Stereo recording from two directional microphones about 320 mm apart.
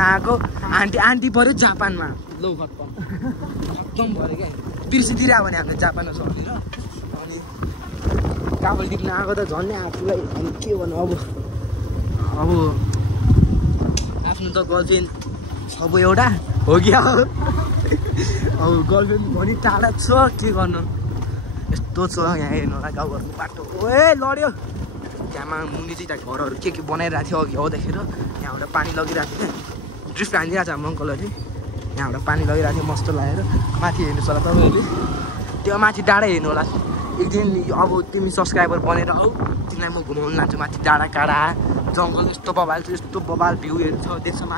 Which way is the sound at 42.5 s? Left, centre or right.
Centre.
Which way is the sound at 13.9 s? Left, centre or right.
Centre.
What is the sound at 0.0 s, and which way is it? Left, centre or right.
Speech, centre.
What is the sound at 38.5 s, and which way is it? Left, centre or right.
Speech, centre.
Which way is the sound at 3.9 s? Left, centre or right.
Centre.